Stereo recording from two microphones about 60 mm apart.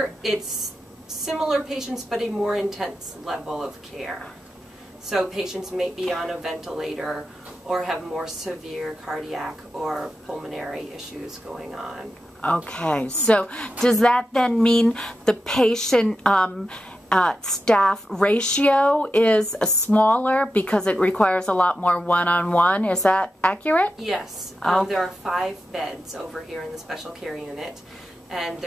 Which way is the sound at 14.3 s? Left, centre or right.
Centre.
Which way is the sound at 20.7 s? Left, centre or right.
Centre.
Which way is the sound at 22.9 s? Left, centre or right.
Centre.